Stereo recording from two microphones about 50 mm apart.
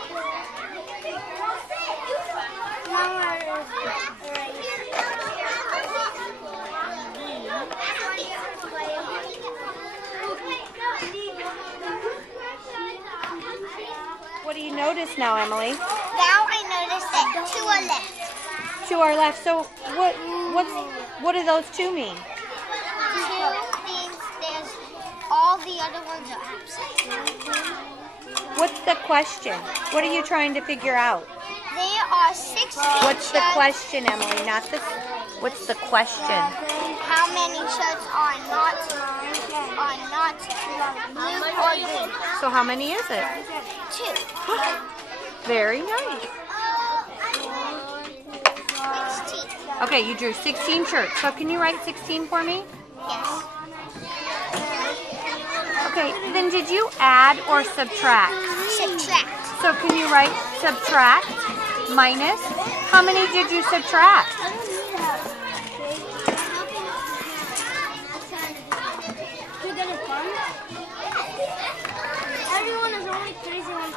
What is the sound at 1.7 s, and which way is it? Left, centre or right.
Children playing, right.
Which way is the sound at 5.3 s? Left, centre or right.
Right.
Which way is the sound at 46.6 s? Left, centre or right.
Right.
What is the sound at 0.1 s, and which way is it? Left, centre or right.
Chatter, right.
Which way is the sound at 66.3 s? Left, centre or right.
Left.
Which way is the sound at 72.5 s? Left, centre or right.
Left.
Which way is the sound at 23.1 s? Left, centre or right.
Centre.